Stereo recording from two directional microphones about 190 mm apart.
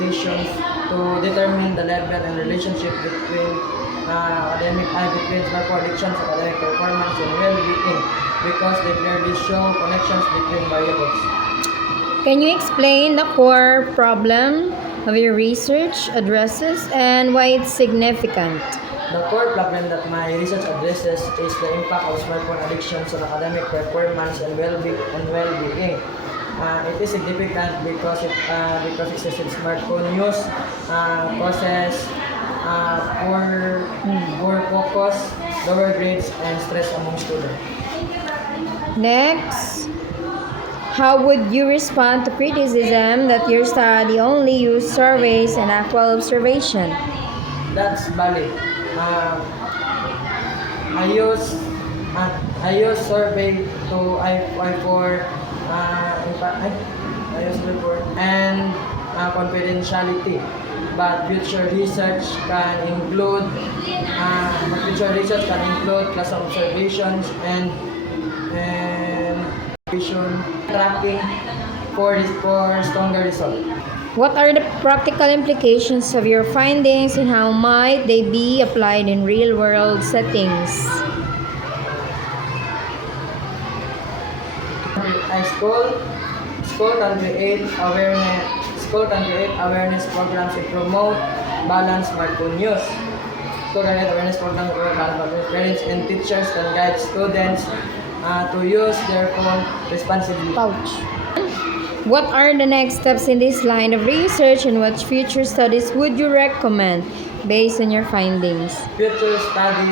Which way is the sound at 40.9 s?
35° right (ahead or behind).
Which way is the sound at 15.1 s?
30° right (ahead or behind).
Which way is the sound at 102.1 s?
30° right (ahead or behind).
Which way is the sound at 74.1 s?
30° right (ahead or behind).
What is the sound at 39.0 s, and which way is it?
A woman's voice, 30° right (ahead or behind).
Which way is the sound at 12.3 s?
30° right (ahead or behind).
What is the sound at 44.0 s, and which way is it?
A woman's voice, 35° right (ahead or behind).